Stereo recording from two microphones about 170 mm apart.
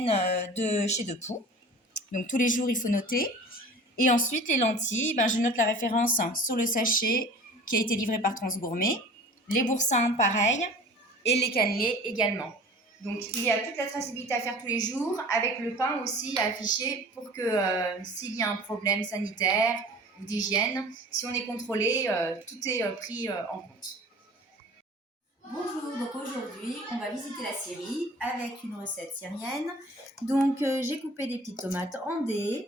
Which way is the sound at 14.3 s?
25° left (ahead or behind).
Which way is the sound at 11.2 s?
80° left.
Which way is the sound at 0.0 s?
35° left (ahead or behind).